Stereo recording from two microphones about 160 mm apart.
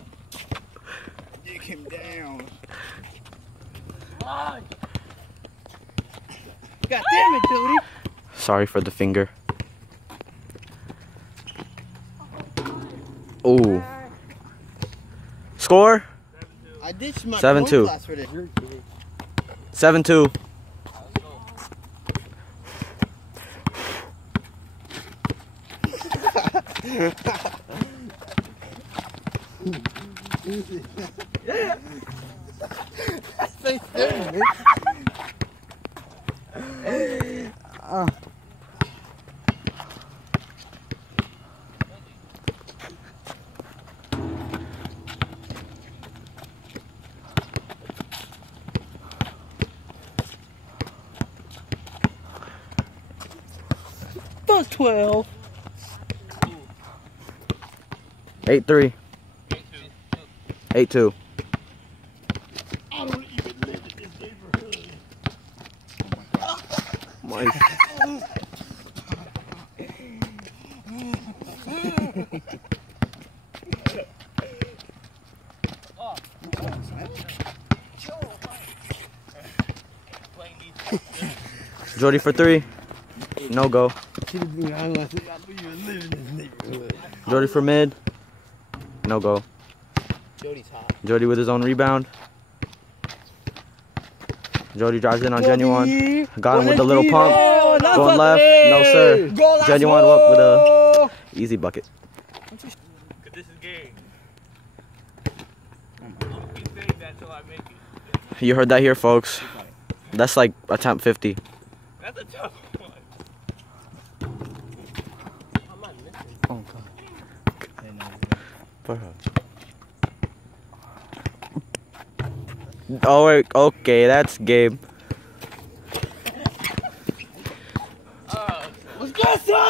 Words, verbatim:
Dig him down. God damn it, Jody. Sorry for the finger. Oh. Score? I ditched my seven two. For this. seven two. Stay serious. uh. Plus twelve. Eight three. Eight two. I don't even live in this neighborhood. Oh my God. Jody for three. No go. Jody for mid. No go. Jody's hot. Jody with his own rebound. Jody drives in on Jody. Genuine. Got him with the little pump. Oh, going left. No, sir. Genuine up with a easy bucket. This is game. I'll keep saying that till I make it. You heard that here, folks. That's like attempt fifty. That's a tough one. I'm not missing. Oh, God. Oh, wait, okay, that's game. Uh, let's go, son!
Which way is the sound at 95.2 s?
15° left (ahead or behind).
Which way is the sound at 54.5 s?
55° left (ahead or behind).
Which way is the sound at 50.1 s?
15° left (ahead or behind).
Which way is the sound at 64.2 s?
30° left (ahead or behind).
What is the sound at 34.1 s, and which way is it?
Speech, 10° left (ahead or behind).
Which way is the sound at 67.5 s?
70° left (ahead or behind).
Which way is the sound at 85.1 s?
55° right (ahead or behind).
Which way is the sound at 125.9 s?
60° left (ahead or behind).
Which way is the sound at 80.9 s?
60° left (ahead or behind).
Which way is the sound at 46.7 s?
65° right (ahead or behind).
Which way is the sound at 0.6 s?
5° right (ahead or behind).